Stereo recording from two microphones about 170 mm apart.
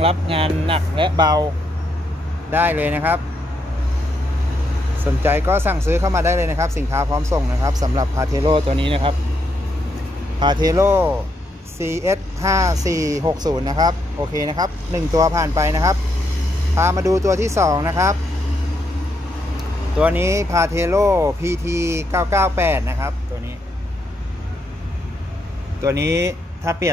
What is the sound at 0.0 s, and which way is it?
Speech, 35° right (ahead or behind).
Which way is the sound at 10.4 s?
25° right (ahead or behind).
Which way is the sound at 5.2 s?
15° right (ahead or behind).